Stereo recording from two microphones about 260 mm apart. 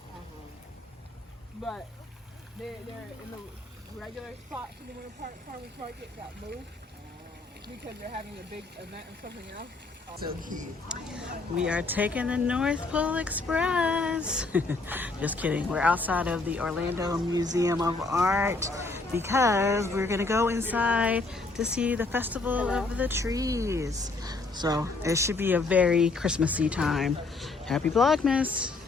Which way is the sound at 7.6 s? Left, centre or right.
Right.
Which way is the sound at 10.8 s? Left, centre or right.
Centre.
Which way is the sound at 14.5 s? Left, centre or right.
Centre.